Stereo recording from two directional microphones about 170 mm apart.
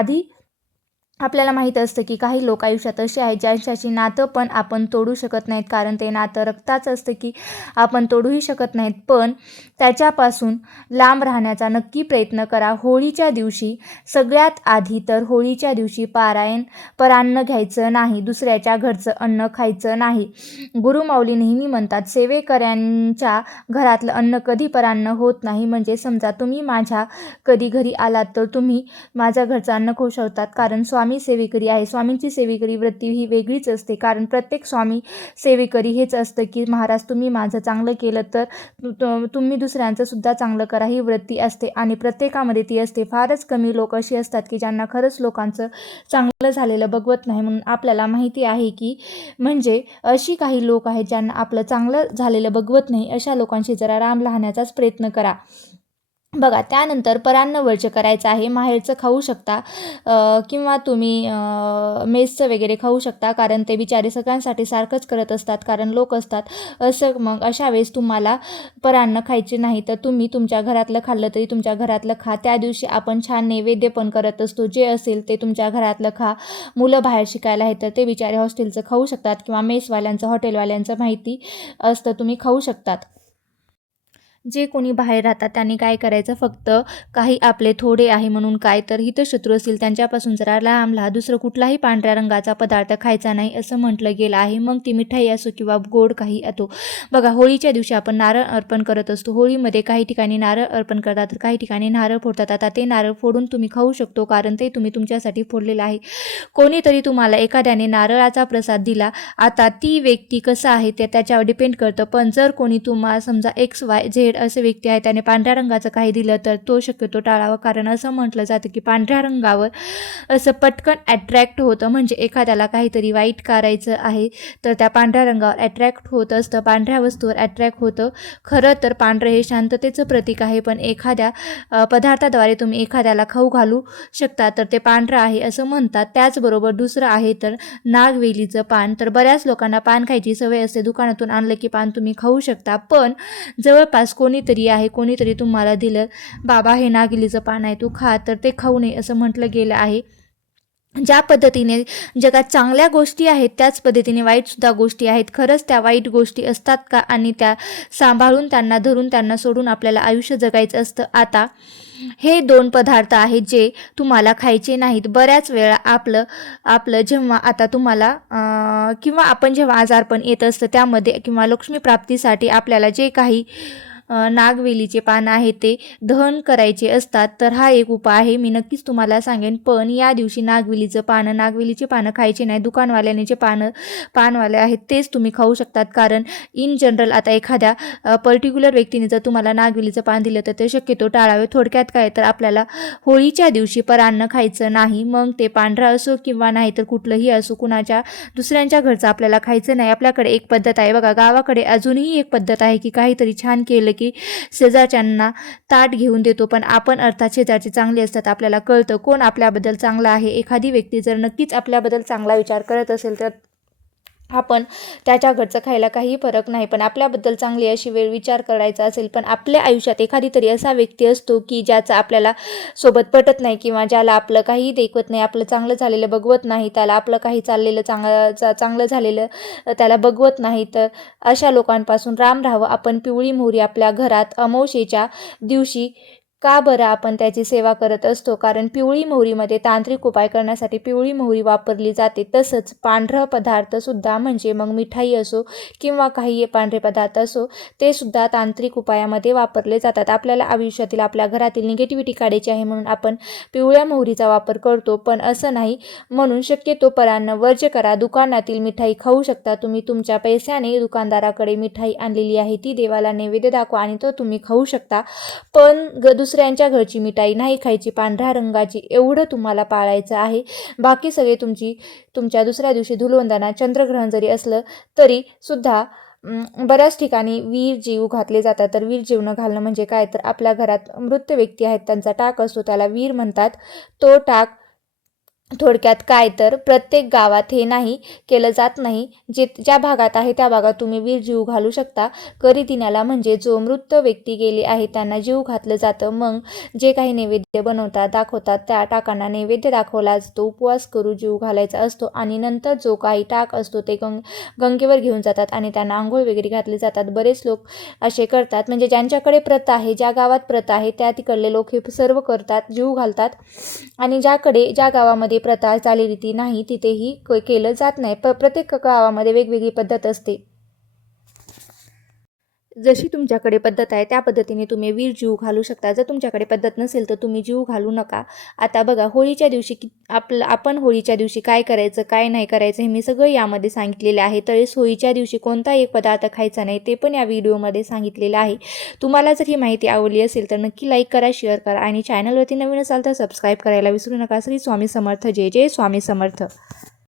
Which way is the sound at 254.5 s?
30° left (ahead or behind).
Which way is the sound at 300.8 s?
25° left (ahead or behind).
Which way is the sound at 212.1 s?
10° left (ahead or behind).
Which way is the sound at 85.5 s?
50° left (ahead or behind).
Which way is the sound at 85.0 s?
90° left.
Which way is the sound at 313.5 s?
15° left (ahead or behind).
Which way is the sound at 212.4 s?
25° left (ahead or behind).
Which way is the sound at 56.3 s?
30° left (ahead or behind).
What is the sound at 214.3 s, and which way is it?
A woman's voice, 35° left (ahead or behind).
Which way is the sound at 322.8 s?
50° left (ahead or behind).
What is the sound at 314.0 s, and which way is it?
A woman's voice, 25° left (ahead or behind).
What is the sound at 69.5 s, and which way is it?
A woman's voice, 30° left (ahead or behind).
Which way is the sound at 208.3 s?
55° left (ahead or behind).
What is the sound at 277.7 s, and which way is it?
A woman's voice, 25° left (ahead or behind).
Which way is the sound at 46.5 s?
25° left (ahead or behind).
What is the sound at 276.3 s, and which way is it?
A woman's voice, 15° left (ahead or behind).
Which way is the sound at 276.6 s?
30° left (ahead or behind).